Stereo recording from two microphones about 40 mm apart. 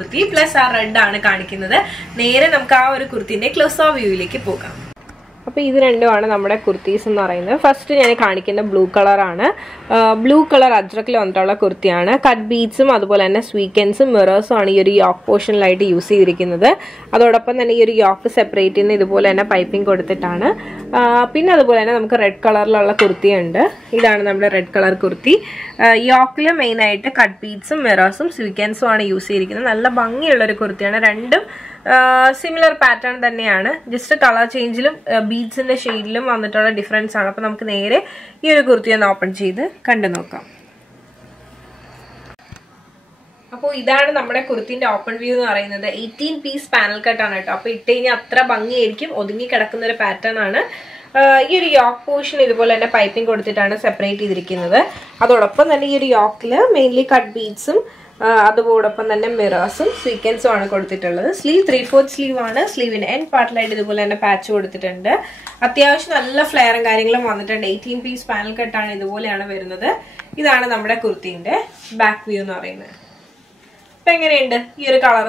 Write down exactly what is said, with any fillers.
Kurti plus ആ red ആണ് കാണിക്കുന്നത്. നേരെ നമുക്ക് ആ ഒരു കുർത്തിന്റെ ക്ലോസ് വ്യൂയിലേക്ക് പോകാം. അപ്പോൾ ഇത് രണ്ടുമാണ് നമ്മുടെ കുർത്തീസ് എന്ന് പറയുന്നത്. ഫസ്റ്റ് ഞാൻ കാണിക്കുന്ന ബ്ലൂ കളറാണ്. ബ്ലൂ കളർ അജ്രക്കിൽ വന്നിട്ടുള്ള കുർത്തിയാണ്. കട്ട് ബീഡ്സും അതുപോലെ തന്നെ സ്വീക്കൻസും മിറേഴ്സും ആണ് ഈ ഒരു യോക്ക് പോർഷനിലായിട്ട് യൂസ് ചെയ്തിരിക്കുന്നത്. അതോടൊപ്പം തന്നെ ഈ ഒരു യോക്ക് സെപ്പറേറ്റ് ചെയ്യുന്ന ഇതുപോലെ തന്നെ പൈപ്പിംഗ് കൊടുത്തിട്ടാണ്. പിന്നെ അതുപോലെ തന്നെ നമുക്ക് റെഡ് കളറിലുള്ള കുർത്തിയുണ്ട്. ഇതാണ് നമ്മുടെ റെഡ് കളർ കുർത്തി. യോക്കിൽ മെയിനായിട്ട് കട്ട് ബീഡ്സും മിറേഴ്സും സ്വീക്കൻസും ആണ് യൂസ് ചെയ്തിരിക്കുന്നത്. നല്ല ഭംഗിയുള്ളൊരു കുർത്തിയാണ്. രണ്ടും സിമിലർ പാറ്റേൺ തന്നെയാണ്. ജസ്റ്റ് കളർ ചേഞ്ചിലും ബീഡ്സിന്റെ ഷെയ്ഡിലും വന്നിട്ടുള്ള ഡിഫറൻസ് ആണ്. അപ്പൊ നമുക്ക് നേരെ ഈ ഒരു കുർത്തി ഒന്ന് ഓപ്പൺ ചെയ്ത് കണ്ടു നോക്കാം. അപ്പോൾ ഇതാണ് നമ്മുടെ കുർത്തിന്റെ ഓപ്പൺ വ്യൂ എന്ന് പറയുന്നത്. എയ്റ്റീൻ പീസ് പാനൽ കട്ടാണ് കേട്ടോ. അപ്പൊ ഇട്ട് കഴിഞ്ഞാൽ അത്ര ഭംഗിയായിരിക്കും. ഒതുങ്ങി കിടക്കുന്ന ഒരു പാറ്റേൺ ആണ്. ഈ ഒരു യോക്ക് പോർഷൻ ഇതുപോലെ തന്നെ പൈപ്പിംഗ് കൊടുത്തിട്ടാണ് സെപ്പറേറ്റ് ചെയ്തിരിക്കുന്നത്. അതോടൊപ്പം തന്നെ ഈ ഒരു യോക്കിൽ മെയിൻലി കട്ട് ബീഡ്സും അതോടൊപ്പം തന്നെ മിറേഴ്സും സ്വീക്കൻസും ആണ് കൊടുത്തിട്ടുള്ളത്. സ്ലീവ് ത്രീ ഫോർത്ത് സ്ലീവ് ആണ്. സ്ലീവിന് എൻഡ് പാർട്ടിലായിട്ട് ഇതുപോലെ തന്നെ പാച്ച് കൊടുത്തിട്ടുണ്ട്. അത്യാവശ്യം നല്ല ഫ്ലെയറും കാര്യങ്ങളും വന്നിട്ടുണ്ട്. Eighteen piece panel കട്ടാണ്. ഇതുപോലെയാണ് വരുന്നത്. ഇതാണ് നമ്മുടെ കുർത്തിന്റെ ബാക്ക് വ്യൂ എന്ന് പറയുന്നത്. അപ്പൊ എങ്ങനെയുണ്ട് ഈ ഒരു കളർ?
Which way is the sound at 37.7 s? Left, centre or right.
Centre.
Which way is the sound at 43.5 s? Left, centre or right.
Centre.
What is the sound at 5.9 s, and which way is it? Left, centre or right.
A woman's voice, centre.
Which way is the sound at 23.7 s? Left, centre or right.
Centre.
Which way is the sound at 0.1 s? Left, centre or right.
Centre.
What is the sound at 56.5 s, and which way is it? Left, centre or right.
A woman's voice, centre.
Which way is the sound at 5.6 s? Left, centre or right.
Centre.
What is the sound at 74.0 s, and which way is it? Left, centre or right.
A woman's voice, centre.